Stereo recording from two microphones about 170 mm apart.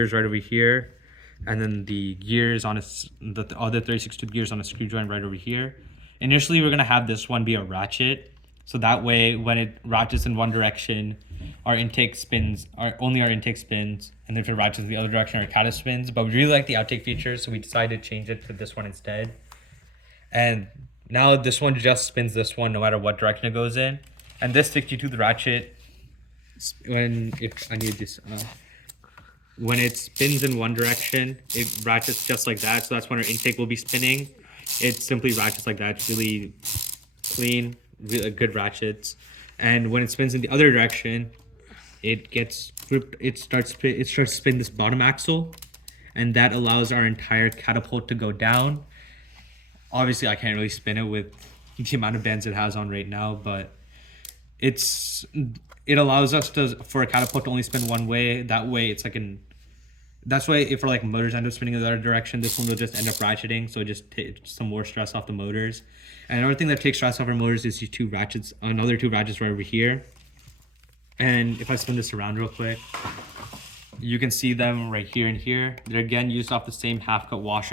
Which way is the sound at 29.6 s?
50° right (ahead or behind).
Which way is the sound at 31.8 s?
50° right (ahead or behind).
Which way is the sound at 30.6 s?
30° right (ahead or behind).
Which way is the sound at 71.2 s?
55° right (ahead or behind).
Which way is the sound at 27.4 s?
50° right (ahead or behind).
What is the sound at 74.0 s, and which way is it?
Speech, 60° right (ahead or behind).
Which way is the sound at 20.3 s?
65° right (ahead or behind).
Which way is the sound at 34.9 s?
50° right (ahead or behind).